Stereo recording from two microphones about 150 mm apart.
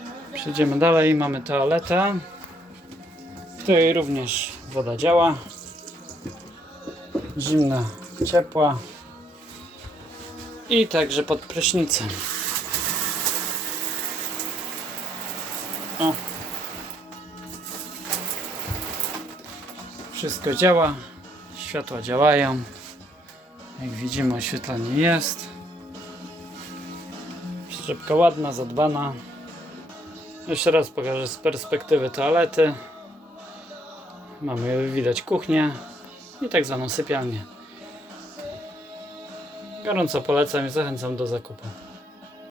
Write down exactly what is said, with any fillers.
Przejdziemy dalej, mamy toaletę, w której również woda działa. Zimna, ciepła i także pod prysznicem. O. Wszystko działa, światła działają. Jak widzimy, oświetlenie jest. Przyczepka ładna, zadbana. Jeszcze raz pokażę z perspektywy toalety. Mamy, widać kuchnię i tak zwaną sypialnię. Gorąco polecam i zachęcam do zakupu.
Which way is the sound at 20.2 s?
15° right (ahead or behind).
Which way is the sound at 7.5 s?
20° right (ahead or behind).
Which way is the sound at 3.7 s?
15° right (ahead or behind).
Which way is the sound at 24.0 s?
Centre (ahead or behind).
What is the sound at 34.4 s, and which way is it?
Speech, 10° right (ahead or behind).